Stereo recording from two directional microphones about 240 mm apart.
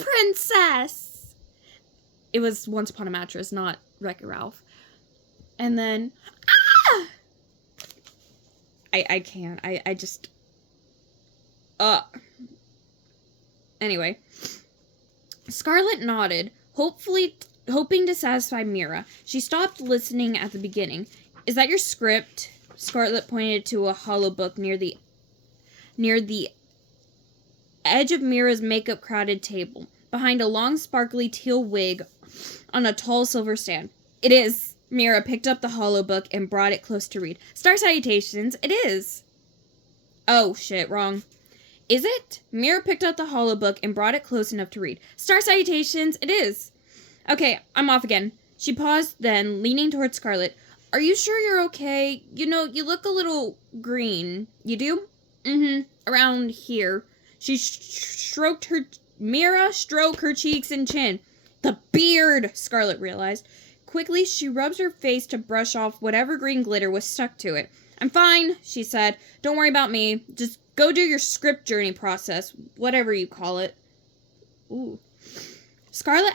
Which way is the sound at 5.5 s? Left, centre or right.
Centre.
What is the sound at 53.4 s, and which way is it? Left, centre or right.
A child's voice, right.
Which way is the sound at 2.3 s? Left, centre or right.
Centre.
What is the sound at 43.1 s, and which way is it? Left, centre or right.
Speech, centre.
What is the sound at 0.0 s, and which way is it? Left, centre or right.
A woman's voice, centre.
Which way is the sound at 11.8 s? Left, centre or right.
Centre.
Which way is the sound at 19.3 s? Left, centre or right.
Centre.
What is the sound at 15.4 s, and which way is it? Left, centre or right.
A woman's voice, centre.